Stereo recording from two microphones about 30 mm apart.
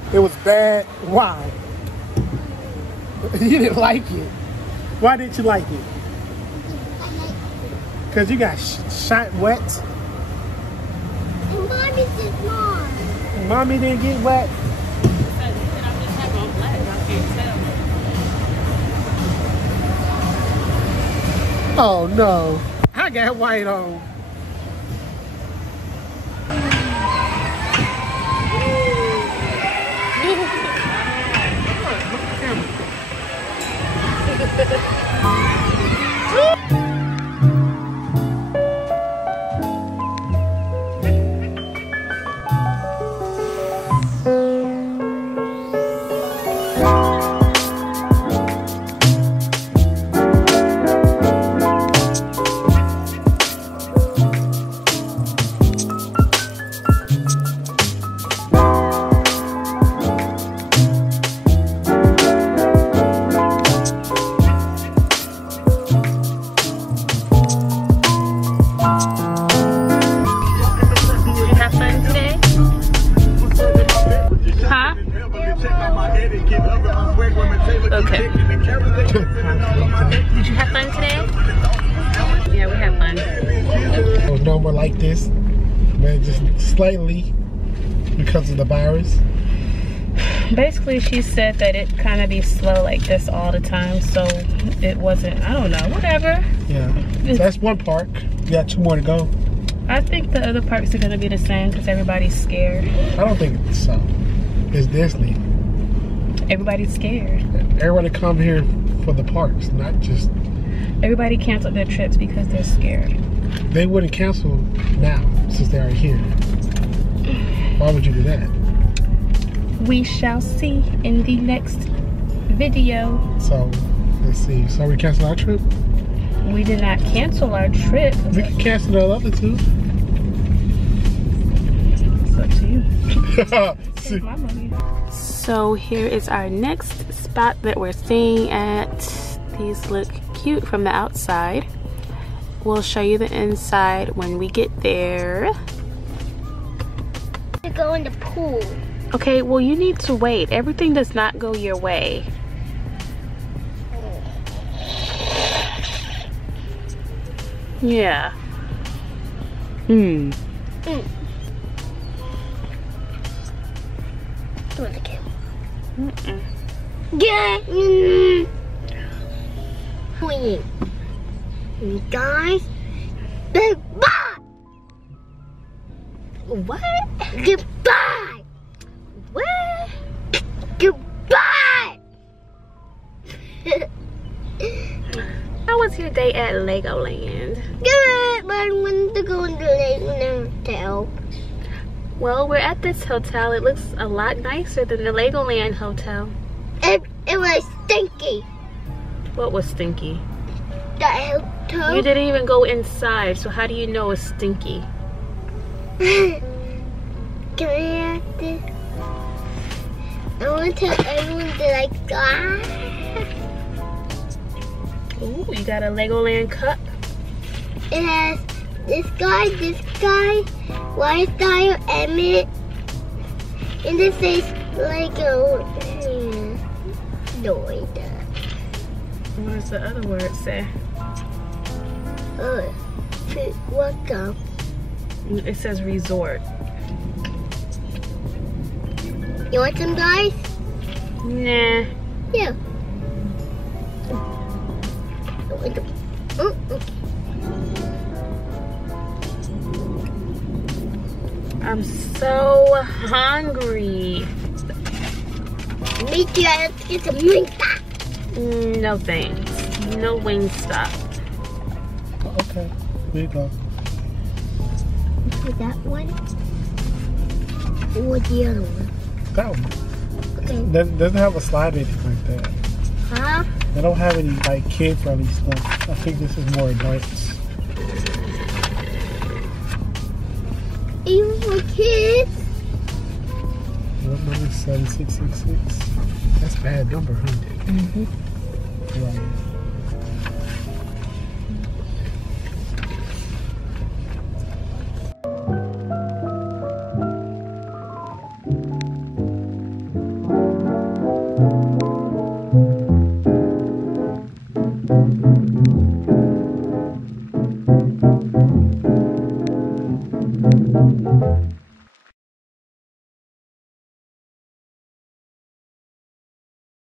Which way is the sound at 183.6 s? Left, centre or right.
Centre.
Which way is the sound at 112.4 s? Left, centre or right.
Right.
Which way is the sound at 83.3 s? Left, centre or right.
Centre.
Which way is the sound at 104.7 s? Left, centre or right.
Centre.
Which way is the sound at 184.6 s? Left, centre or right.
Centre.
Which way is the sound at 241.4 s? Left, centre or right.
Centre.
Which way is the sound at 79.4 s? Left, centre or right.
Centre.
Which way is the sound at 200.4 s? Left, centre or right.
Centre.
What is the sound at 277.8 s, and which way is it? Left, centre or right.
Music, centre.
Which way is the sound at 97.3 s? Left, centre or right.
Centre.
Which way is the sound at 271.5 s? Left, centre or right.
Centre.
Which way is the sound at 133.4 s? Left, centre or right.
Centre.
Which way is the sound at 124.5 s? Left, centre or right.
Centre.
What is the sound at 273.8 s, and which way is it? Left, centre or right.
Speech, centre.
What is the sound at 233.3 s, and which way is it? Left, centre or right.
Speech, centre.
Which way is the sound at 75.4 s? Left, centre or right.
Centre.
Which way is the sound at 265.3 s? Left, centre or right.
Centre.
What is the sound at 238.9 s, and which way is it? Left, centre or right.
Music, centre.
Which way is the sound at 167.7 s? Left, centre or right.
Centre.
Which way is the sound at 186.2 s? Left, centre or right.
Centre.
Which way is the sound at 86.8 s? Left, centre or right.
Left.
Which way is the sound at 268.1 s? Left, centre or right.
Centre.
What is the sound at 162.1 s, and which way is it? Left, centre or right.
Music, centre.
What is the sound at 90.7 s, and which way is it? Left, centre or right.
Speech, right.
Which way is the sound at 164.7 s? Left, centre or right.
Centre.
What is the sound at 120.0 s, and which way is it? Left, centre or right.
Speech, right.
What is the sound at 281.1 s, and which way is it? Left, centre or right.
Speech, centre.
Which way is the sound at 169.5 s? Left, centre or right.
Centre.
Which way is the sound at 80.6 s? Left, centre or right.
Centre.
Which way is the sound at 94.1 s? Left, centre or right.
Centre.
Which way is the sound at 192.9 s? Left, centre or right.
Centre.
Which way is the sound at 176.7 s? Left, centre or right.
Centre.